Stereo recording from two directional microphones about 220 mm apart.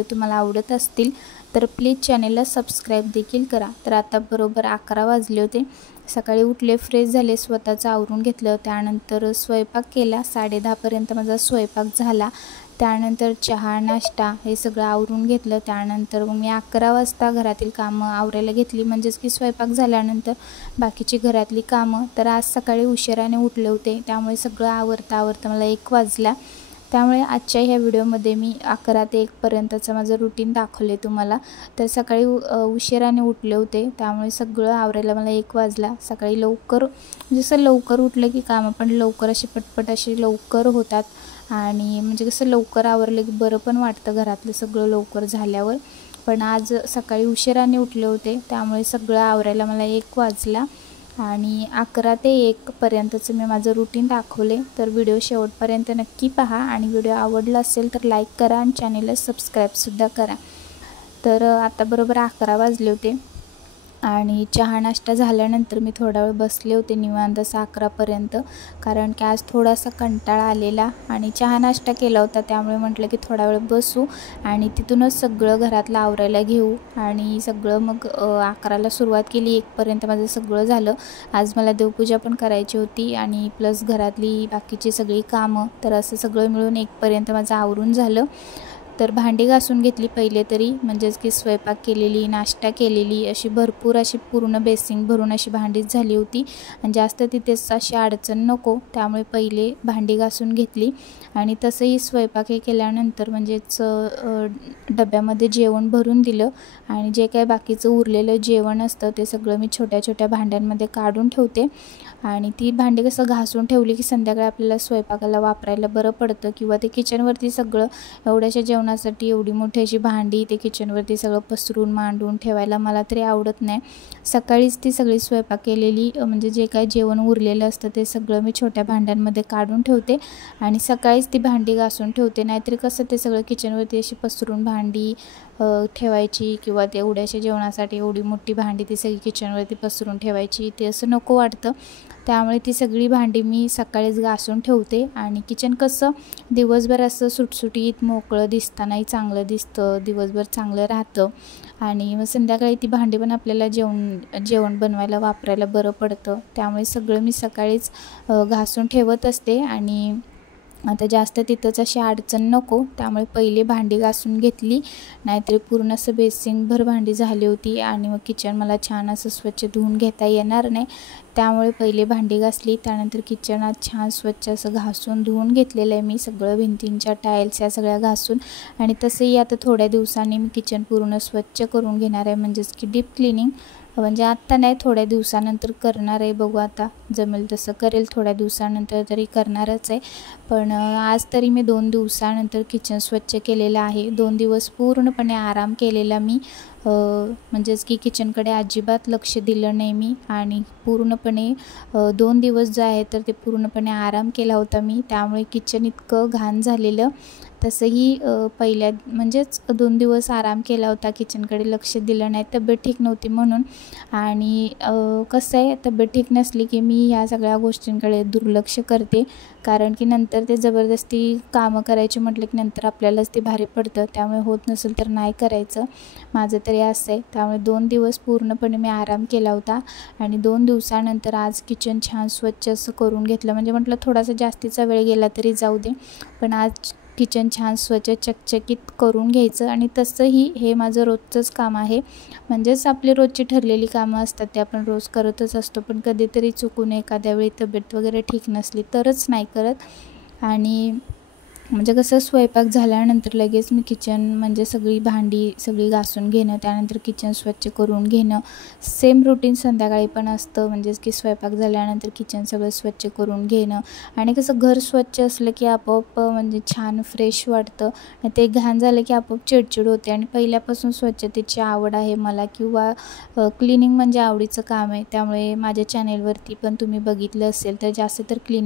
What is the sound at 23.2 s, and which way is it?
A woman's voice, 50° left (ahead or behind).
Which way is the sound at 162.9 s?
45° left (ahead or behind).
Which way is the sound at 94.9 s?
50° left (ahead or behind).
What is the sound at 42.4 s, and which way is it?
A woman's voice, 45° left (ahead or behind).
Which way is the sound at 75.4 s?
45° left (ahead or behind).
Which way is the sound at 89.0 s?
45° left (ahead or behind).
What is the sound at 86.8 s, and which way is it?
A woman's voice, 50° left (ahead or behind).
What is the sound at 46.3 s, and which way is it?
A woman's voice, 45° left (ahead or behind).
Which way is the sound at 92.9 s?
50° left (ahead or behind).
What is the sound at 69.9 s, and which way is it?
A woman's voice, 45° left (ahead or behind).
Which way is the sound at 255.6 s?
40° left (ahead or behind).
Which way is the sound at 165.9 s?
40° left (ahead or behind).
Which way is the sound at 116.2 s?
45° left (ahead or behind).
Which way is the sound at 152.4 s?
45° left (ahead or behind).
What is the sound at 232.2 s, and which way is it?
A woman's voice, 40° left (ahead or behind).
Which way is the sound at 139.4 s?
45° left (ahead or behind).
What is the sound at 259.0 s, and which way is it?
A woman's voice, 40° left (ahead or behind).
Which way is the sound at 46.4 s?
45° left (ahead or behind).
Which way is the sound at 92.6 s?
50° left (ahead or behind).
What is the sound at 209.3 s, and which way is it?
Speech, 40° left (ahead or behind).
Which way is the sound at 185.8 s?
45° left (ahead or behind).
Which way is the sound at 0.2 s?
45° left (ahead or behind).